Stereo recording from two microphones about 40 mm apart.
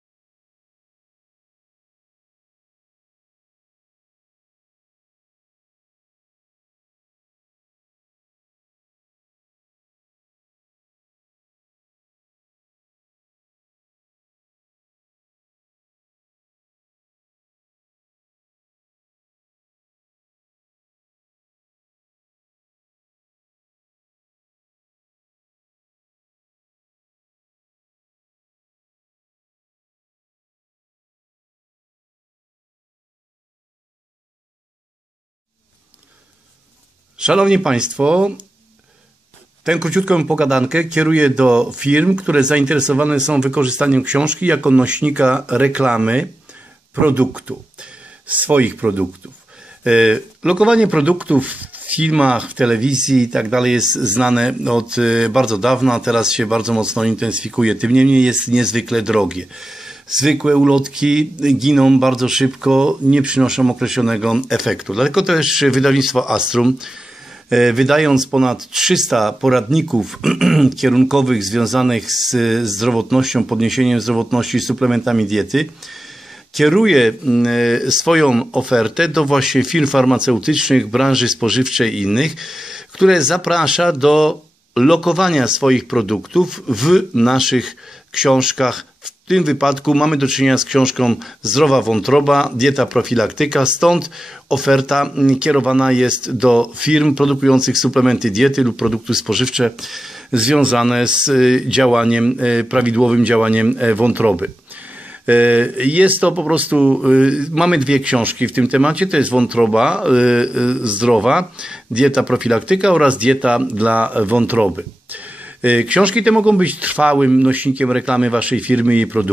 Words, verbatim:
Szanowni Państwo, tę króciutką pogadankę kieruję do firm, które zainteresowane są wykorzystaniem książki jako nośnika reklamy produktu, swoich produktów. Lokowanie produktów w filmach, w telewizji i tak dalej jest znane od bardzo dawna, teraz się bardzo mocno intensyfikuje, tym niemniej jest niezwykle drogie. Zwykłe ulotki giną bardzo szybko, nie przynoszą określonego efektu. Dlatego też wydawnictwo Astrum, wydając ponad trzysta poradników kierunkowych związanych z zdrowotnością, podniesieniem zdrowotności i suplementami diety, kieruje swoją ofertę do właśnie firm farmaceutycznych, branży spożywczej i innych, które zaprasza do lokowania swoich produktów w naszych książkach. W tym wypadku mamy do czynienia z książką Zdrowa wątroba, dieta profilaktyka, stąd oferta kierowana jest do firm produkujących suplementy diety lub produkty spożywcze związane z działaniem, prawidłowym działaniem wątroby. Jest to po prostu, mamy dwie książki w tym temacie, to jest wątroba zdrowa, dieta profilaktyka oraz dieta dla wątroby. Książki te mogą być trwałym nośnikiem reklamy waszej firmy i jej produktów.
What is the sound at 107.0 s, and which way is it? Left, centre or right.
Speech, right.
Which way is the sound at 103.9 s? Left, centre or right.
Right.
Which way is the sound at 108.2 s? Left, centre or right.
Right.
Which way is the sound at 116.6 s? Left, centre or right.
Right.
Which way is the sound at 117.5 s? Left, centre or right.
Right.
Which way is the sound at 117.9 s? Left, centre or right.
Right.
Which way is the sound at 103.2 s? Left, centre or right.
Right.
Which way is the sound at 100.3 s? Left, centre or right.
Right.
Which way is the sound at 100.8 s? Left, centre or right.
Centre.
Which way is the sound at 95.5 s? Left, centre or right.
Right.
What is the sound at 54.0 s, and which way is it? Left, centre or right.
Speech, right.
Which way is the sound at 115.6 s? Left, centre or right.
Right.